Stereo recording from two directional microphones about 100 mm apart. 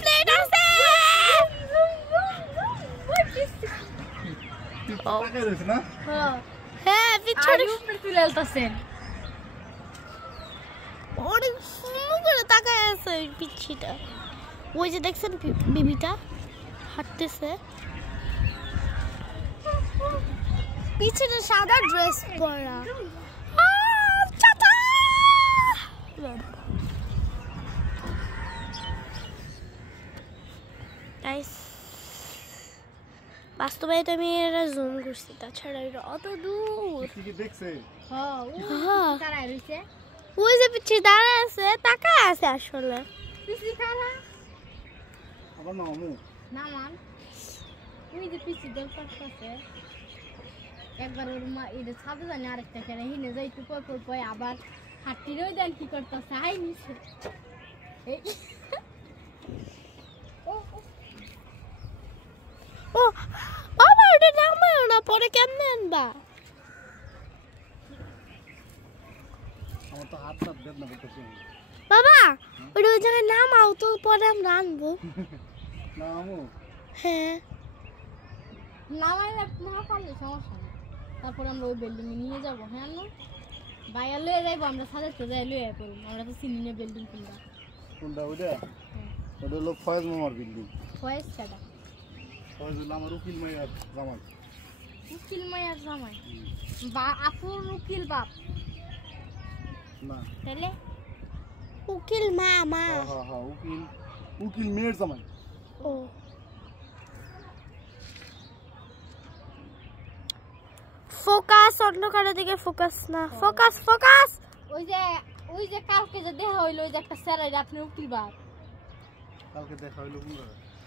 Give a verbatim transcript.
plane আছে টাকা দিছ না হ্যাঁ হ্যাঁ পিছনে উপরে তুলে আলতাছেন ওরে সুন্দর করে তাকায় আছে পিচ্ছিটা ওই যে দেখছেন বিবিটা হাঁটতেছে পিছনে সাদা ড্রেস পরা চাচা গাইস বাস্তবে তো আমি এরা জুম করছি তাছাড়া এটা অত দূর কি দেখছে হ্যাঁ ও দাঁড়ায় রইছে ওই যে পিছে দাঁড়ায় আছে তাকায় আছে আসলে পিছে খালা আবার নামু নামান ওই যে পিছে দল পাচ্ছে একবার ওর মা এটা ছাদে জানি আরেকটা করে হিনে যাইতে পর পর পয় আবার হাঁটিরও দেন কি করতেছে আই নিছে এই ও ও বাবা ওটা নামায় না পরে কেমনে আনবা আমার তো হাত হাত বেদনা করতেছে বাবা ওটা ওই জায়গায় নামাও তো পরে আমরা আনবো নামো হ্যাঁ নামাই না পারলে সমস্যা নেই তারপর আমরা ওই বিল্ডিং এ নিয়ে যাব হ্যাঁ না বাইরে লয়ে যাইবো আমরা সাথে তো যাই লয়ে পড়ব আমরা তো চিনি না বিল্ডিং কোনটা কোনটা ওটা ওটা হলো ফয়েজ মামার বিল্ডিং ফয়েজ ছাড়া ফয়েজ আমার উকিল মাইয়ার জামাই উকিল মাইয়ার জামাই বা আপুর উকিল বাপ না তাহলে উকিল মামা হ্যাঁ হ্যাঁ উকিল উকিল মেয়ের জামাই ও ফোকাস অন্ধকারের দিকে ফোকাস না ফোকাস ফোকাস ওই যে ওই যে কালকে যে দেখা হইলো ওই যে একটা স্যার আপনি উকিল বাপ কালকে দেখা হইলো কোন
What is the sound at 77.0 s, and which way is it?
Speech, 90° left.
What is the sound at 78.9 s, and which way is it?
Speech, 40° left (ahead or behind).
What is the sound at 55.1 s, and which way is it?
A woman's voice, 45° left (ahead or behind).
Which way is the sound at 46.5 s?
45° left (ahead or behind).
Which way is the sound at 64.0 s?
65° left (ahead or behind).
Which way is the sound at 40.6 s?
5° left (ahead or behind).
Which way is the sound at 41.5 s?
20° right (ahead or behind).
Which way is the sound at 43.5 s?
35° left (ahead or behind).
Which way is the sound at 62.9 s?
20° left (ahead or behind).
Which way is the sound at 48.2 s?
45° left (ahead or behind).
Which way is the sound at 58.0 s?
35° left (ahead or behind).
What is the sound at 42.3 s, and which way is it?
Speech, 20° left (ahead or behind).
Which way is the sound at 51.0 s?
35° left (ahead or behind).